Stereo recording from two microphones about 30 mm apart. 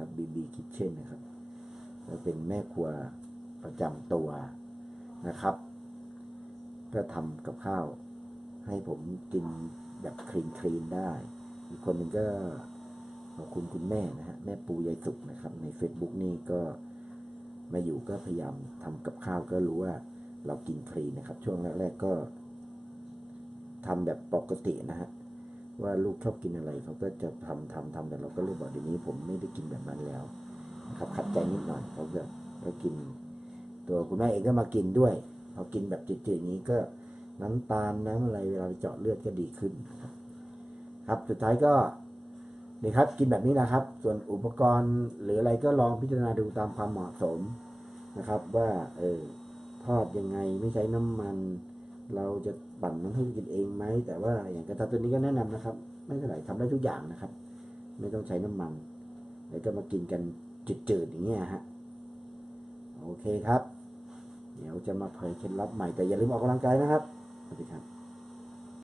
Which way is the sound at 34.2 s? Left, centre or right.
Right.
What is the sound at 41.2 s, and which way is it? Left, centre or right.
Speech, right.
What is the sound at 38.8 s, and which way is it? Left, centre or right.
Speech, right.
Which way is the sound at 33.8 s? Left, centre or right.
Centre.